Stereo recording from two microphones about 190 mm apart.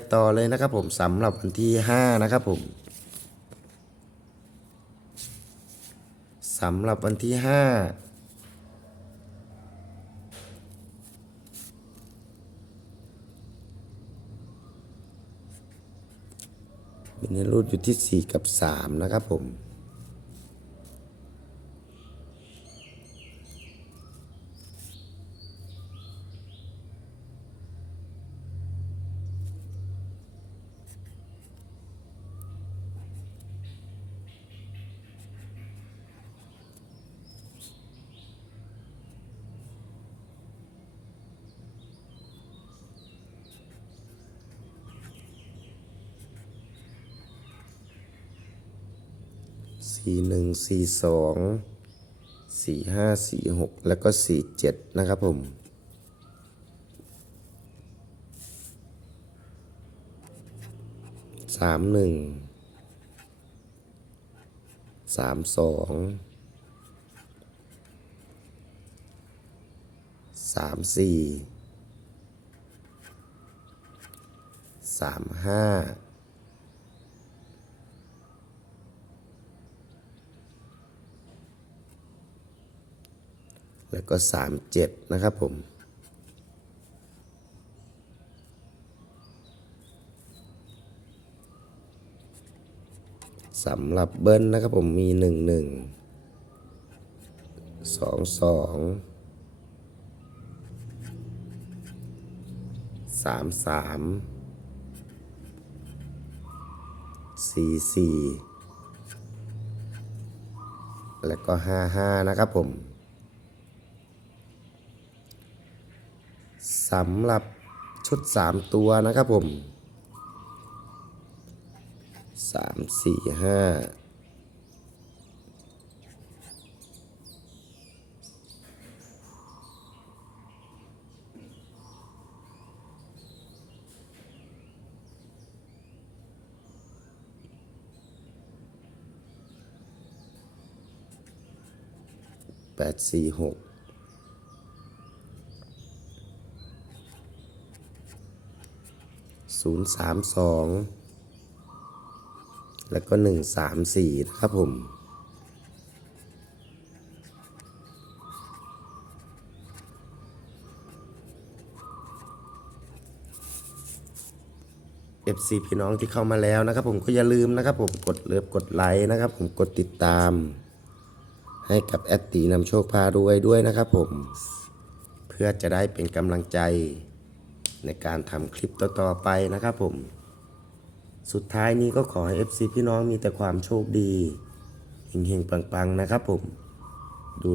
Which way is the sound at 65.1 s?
25° right (ahead or behind).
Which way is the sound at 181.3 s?
10° right (ahead or behind).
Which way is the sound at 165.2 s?
Centre (ahead or behind).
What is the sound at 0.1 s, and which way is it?
Speech, centre (ahead or behind).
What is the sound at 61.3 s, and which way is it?
Speech, 30° right (ahead or behind).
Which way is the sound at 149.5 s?
20° right (ahead or behind).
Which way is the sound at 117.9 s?
20° right (ahead or behind).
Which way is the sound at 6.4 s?
Centre (ahead or behind).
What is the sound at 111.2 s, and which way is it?
Speech, 20° right (ahead or behind).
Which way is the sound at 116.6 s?
15° right (ahead or behind).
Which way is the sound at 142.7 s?
20° right (ahead or behind).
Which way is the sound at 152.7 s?
15° right (ahead or behind).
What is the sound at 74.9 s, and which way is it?
Speech, 15° right (ahead or behind).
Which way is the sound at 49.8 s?
20° right (ahead or behind).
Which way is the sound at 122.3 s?
30° right (ahead or behind).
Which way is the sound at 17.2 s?
30° right (ahead or behind).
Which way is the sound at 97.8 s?
25° right (ahead or behind).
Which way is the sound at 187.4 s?
15° right (ahead or behind).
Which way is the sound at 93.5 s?
30° right (ahead or behind).